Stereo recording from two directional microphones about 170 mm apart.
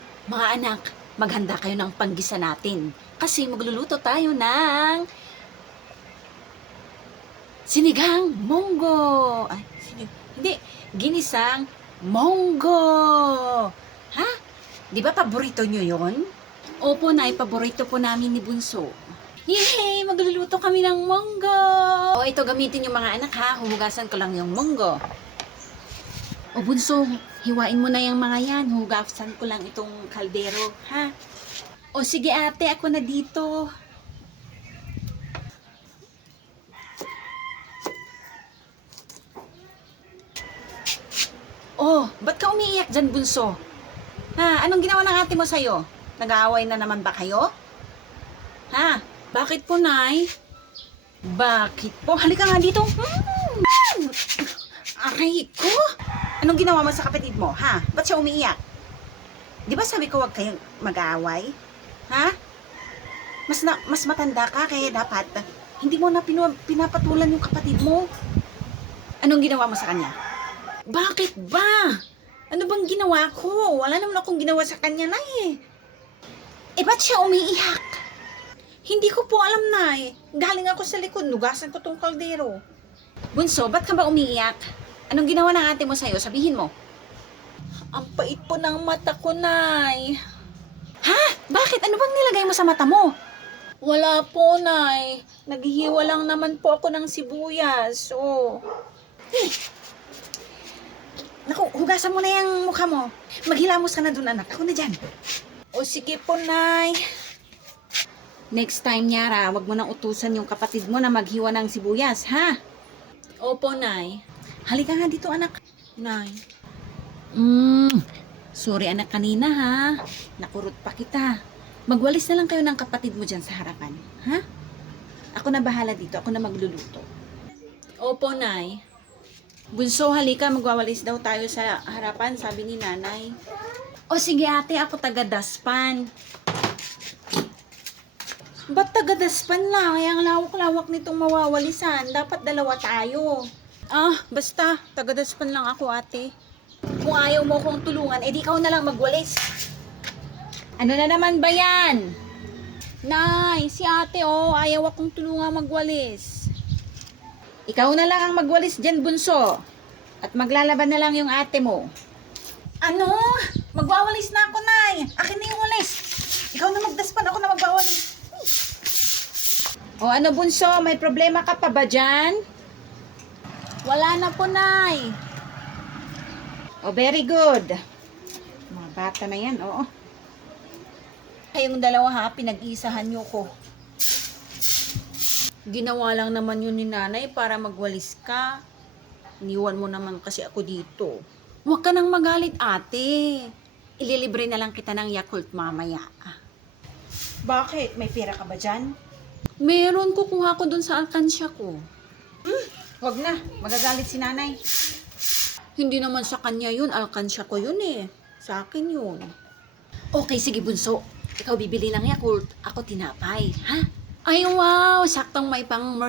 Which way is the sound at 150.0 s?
80° left.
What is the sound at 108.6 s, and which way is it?
A woman's voice, 25° right (ahead or behind).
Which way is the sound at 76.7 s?
25° right (ahead or behind).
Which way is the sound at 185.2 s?
30° left (ahead or behind).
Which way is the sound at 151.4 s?
25° right (ahead or behind).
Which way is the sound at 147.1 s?
25° right (ahead or behind).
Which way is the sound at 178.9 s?
20° right (ahead or behind).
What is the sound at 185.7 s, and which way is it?
A woman's voice, 25° right (ahead or behind).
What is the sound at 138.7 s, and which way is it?
Speech, 25° right (ahead or behind).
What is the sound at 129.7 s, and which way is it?
Speech, 30° right (ahead or behind).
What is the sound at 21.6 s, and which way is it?
A woman's voice, 20° right (ahead or behind).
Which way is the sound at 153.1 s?
25° right (ahead or behind).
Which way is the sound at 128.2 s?
25° right (ahead or behind).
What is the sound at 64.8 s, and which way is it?
A woman's voice, 20° right (ahead or behind).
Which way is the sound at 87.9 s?
20° right (ahead or behind).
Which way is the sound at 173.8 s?
20° right (ahead or behind).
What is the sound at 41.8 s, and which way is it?
A woman's voice, 25° right (ahead or behind).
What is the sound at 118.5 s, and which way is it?
A woman's voice, 50° right (ahead or behind).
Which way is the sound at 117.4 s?
75° right (ahead or behind).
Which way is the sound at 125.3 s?
25° right (ahead or behind).